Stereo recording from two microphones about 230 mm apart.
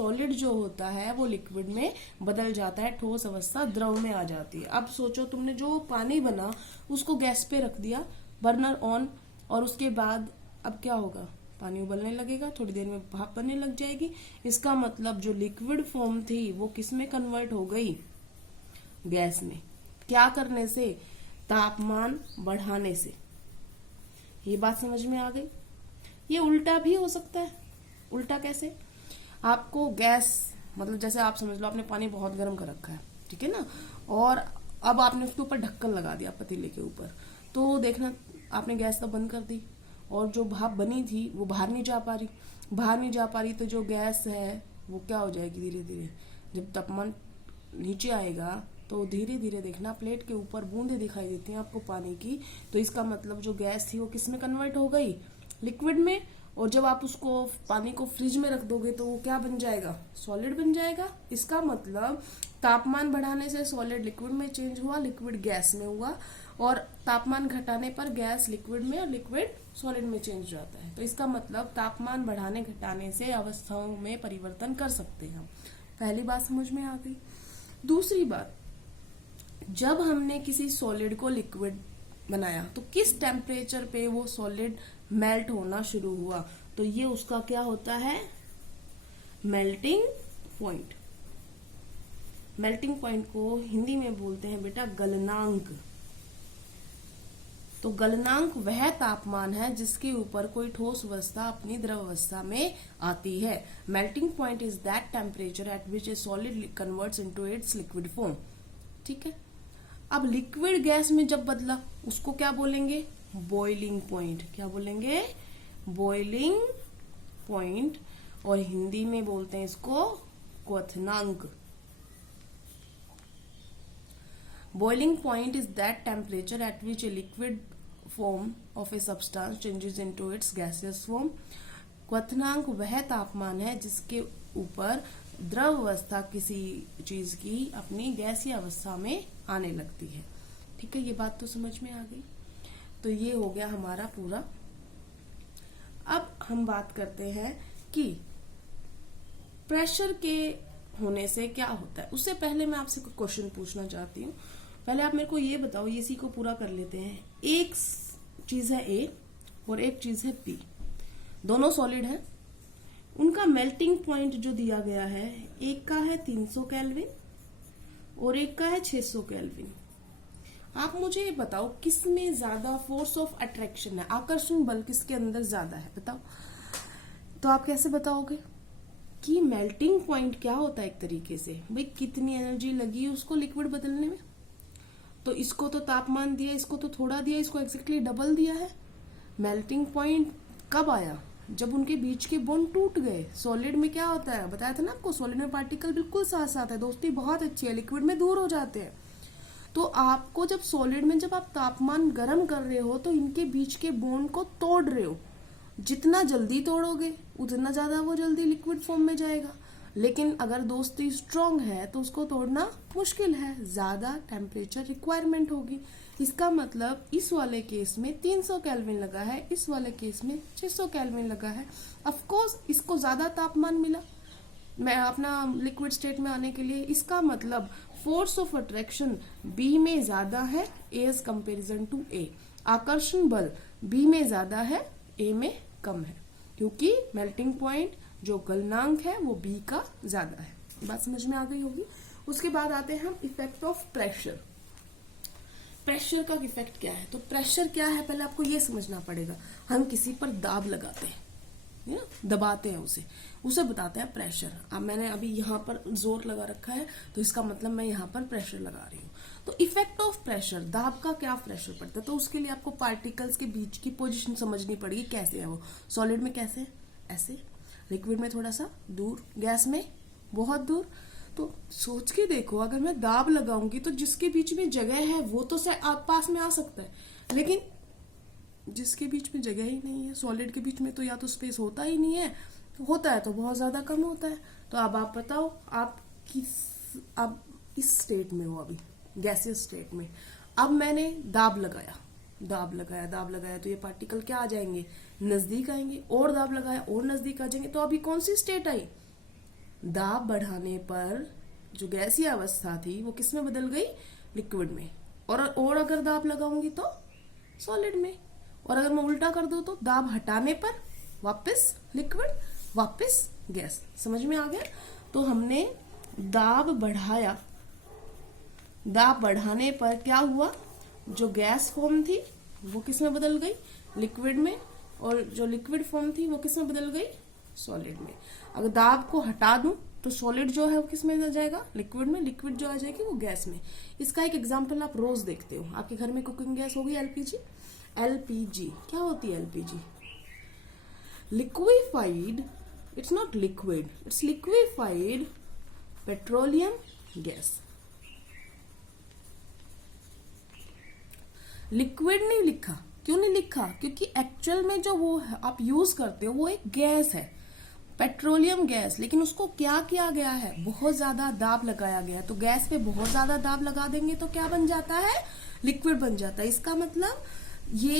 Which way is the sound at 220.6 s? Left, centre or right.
Right.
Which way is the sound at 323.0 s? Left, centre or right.
Right.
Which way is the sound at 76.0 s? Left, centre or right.
Centre.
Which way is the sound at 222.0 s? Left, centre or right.
Right.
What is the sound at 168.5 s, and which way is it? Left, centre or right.
A woman's voice, right.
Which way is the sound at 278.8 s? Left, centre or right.
Right.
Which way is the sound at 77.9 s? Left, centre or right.
Centre.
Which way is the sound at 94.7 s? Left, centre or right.
Right.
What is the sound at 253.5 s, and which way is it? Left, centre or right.
A woman's voice, centre.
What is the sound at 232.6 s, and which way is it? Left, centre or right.
A woman's voice, right.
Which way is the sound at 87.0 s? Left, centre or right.
Right.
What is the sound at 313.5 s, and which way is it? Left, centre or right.
A woman's voice, centre.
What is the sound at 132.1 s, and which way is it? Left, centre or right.
A woman's voice, right.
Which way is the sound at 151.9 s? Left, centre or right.
Right.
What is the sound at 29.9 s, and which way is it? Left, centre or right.
A woman's voice, right.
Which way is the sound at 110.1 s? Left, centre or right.
Right.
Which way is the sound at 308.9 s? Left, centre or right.
Centre.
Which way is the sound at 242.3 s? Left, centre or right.
Centre.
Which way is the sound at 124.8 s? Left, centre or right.
Right.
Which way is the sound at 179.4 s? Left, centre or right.
Right.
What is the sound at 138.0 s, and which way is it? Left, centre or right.
A woman's voice, right.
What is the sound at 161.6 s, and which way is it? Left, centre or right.
A woman's voice, right.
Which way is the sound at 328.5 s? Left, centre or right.
Centre.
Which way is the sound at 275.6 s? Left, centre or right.
Right.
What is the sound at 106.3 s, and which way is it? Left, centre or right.
Speech, right.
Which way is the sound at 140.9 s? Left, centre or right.
Right.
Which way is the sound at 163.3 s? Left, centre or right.
Right.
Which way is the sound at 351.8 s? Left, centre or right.
Centre.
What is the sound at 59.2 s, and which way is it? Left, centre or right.
A woman's voice, centre.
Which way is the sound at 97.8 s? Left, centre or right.
Right.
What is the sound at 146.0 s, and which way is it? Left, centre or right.
A woman's voice, right.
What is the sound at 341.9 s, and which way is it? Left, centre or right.
A woman's voice, right.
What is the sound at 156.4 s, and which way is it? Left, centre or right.
A woman's voice, right.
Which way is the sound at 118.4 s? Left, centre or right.
Right.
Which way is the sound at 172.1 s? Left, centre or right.
Right.